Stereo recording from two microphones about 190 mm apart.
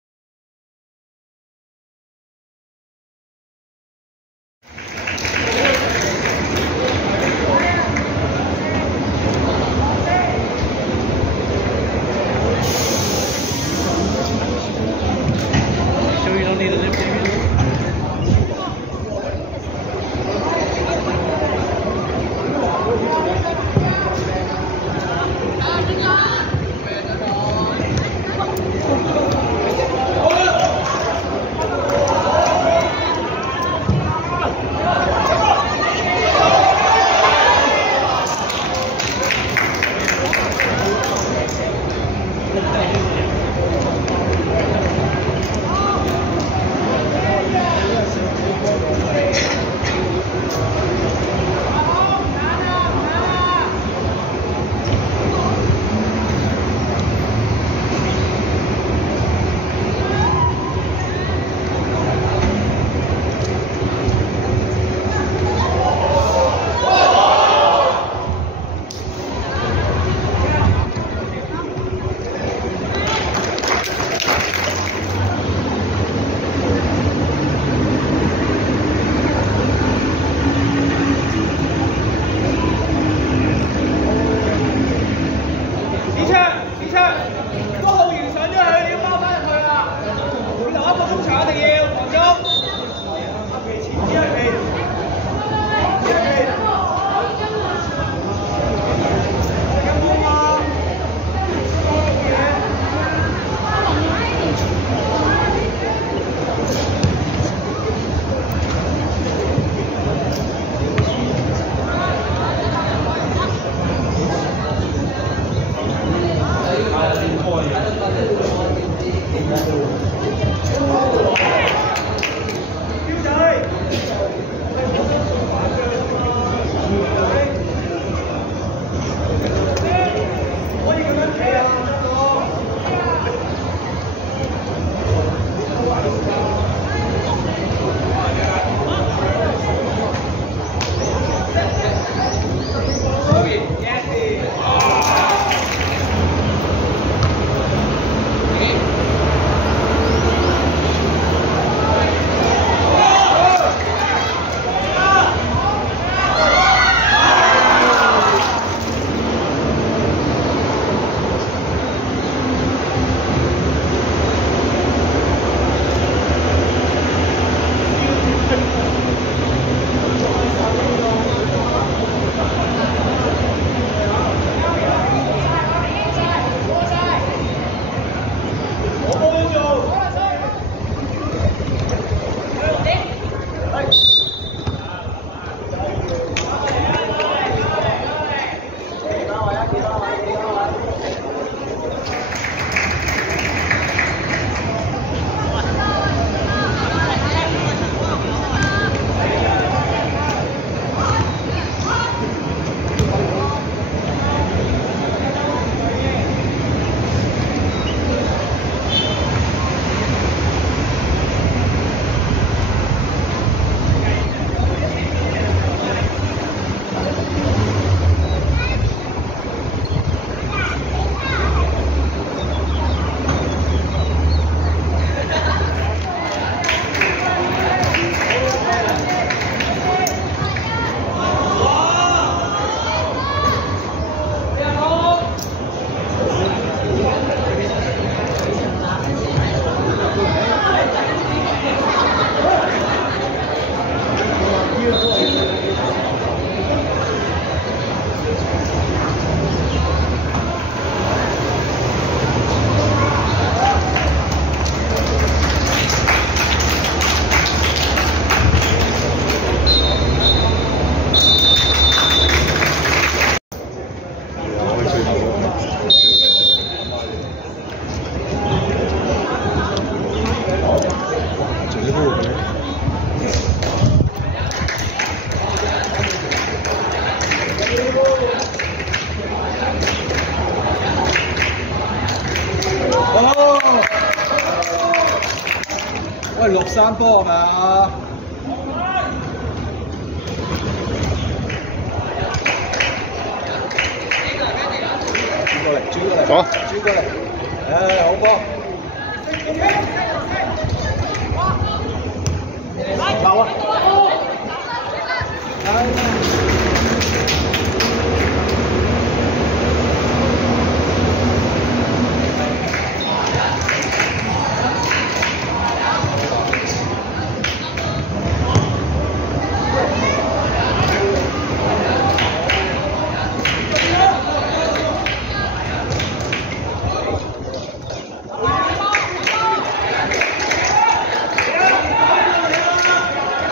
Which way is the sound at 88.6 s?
60° left (ahead or behind).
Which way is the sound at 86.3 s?
60° left (ahead or behind).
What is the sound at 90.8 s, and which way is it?
Chatter, 60° left (ahead or behind).